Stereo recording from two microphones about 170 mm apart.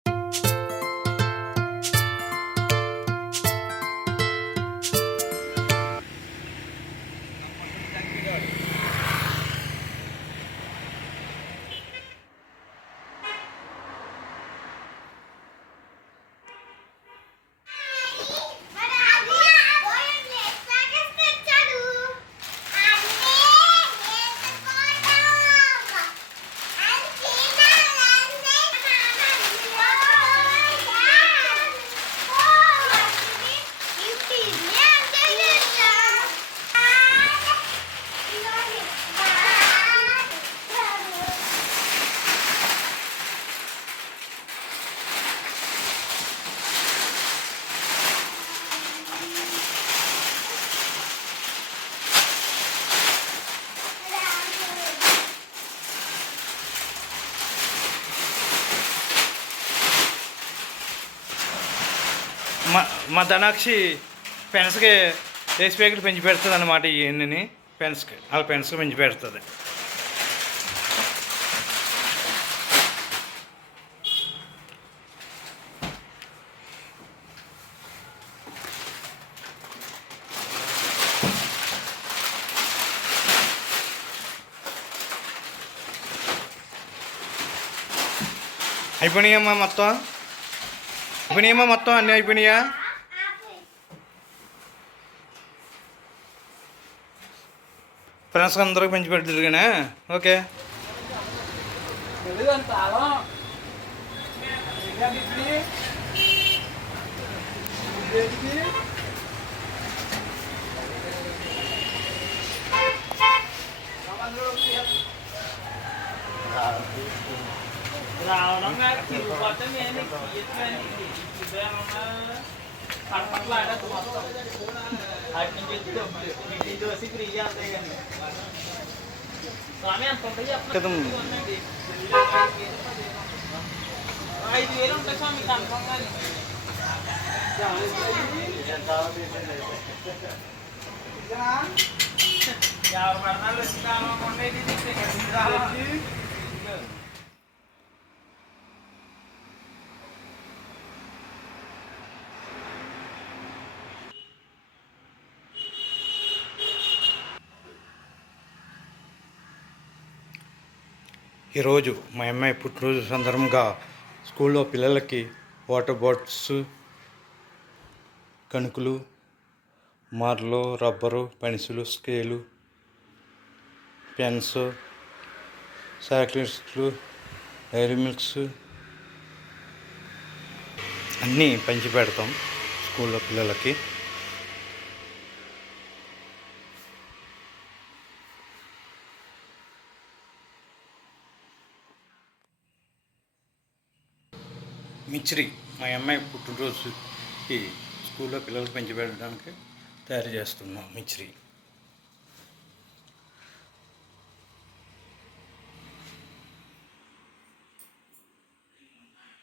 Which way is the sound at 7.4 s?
50° left (ahead or behind).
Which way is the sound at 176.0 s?
Centre (ahead or behind).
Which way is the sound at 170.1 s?
5° left (ahead or behind).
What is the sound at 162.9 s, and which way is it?
Speech, centre (ahead or behind).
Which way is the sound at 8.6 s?
30° left (ahead or behind).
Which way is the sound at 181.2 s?
Centre (ahead or behind).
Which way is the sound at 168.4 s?
Centre (ahead or behind).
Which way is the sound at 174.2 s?
5° left (ahead or behind).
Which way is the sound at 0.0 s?
Centre (ahead or behind).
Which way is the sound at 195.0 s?
5° right (ahead or behind).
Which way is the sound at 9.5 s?
60° right (ahead or behind).